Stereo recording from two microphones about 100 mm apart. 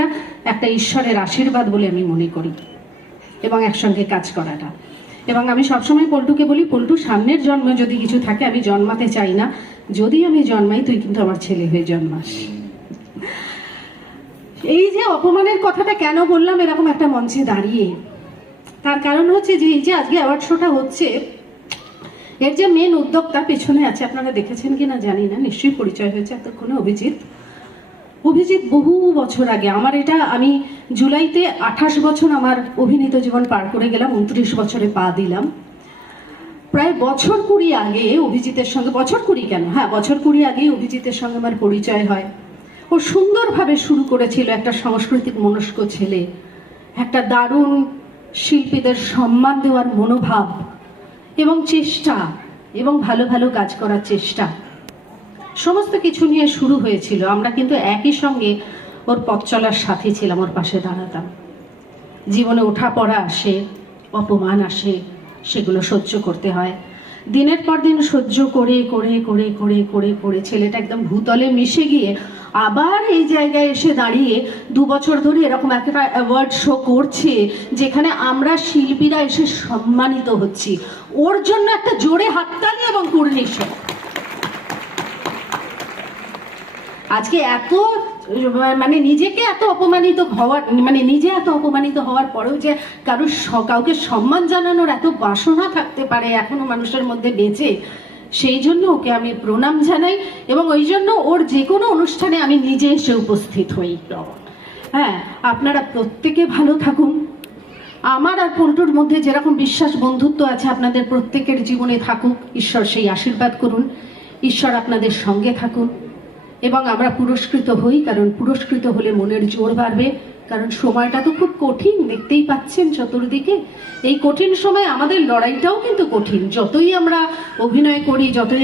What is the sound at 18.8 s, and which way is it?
A woman's voice, 20° left (ahead or behind).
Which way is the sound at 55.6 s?
25° left (ahead or behind).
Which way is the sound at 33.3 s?
25° left (ahead or behind).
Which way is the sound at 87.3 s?
25° left (ahead or behind).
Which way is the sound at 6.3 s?
25° left (ahead or behind).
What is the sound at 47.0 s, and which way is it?
Speech, 20° left (ahead or behind).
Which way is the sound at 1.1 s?
20° left (ahead or behind).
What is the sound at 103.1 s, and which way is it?
Speech, 45° left (ahead or behind).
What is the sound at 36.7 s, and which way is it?
A woman's voice, 20° left (ahead or behind).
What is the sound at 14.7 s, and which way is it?
A woman's voice, 25° left (ahead or behind).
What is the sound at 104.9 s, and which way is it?
A woman's voice, 25° left (ahead or behind).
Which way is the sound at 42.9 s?
15° left (ahead or behind).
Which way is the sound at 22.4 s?
20° left (ahead or behind).